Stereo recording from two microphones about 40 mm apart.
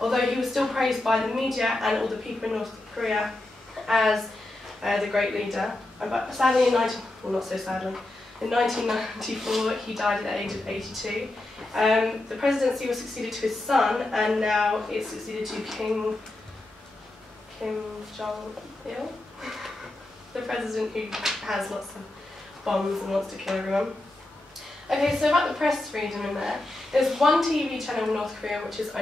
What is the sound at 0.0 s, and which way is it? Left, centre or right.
A woman's voice, centre.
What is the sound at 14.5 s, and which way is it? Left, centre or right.
Speech, centre.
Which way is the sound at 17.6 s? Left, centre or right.
Right.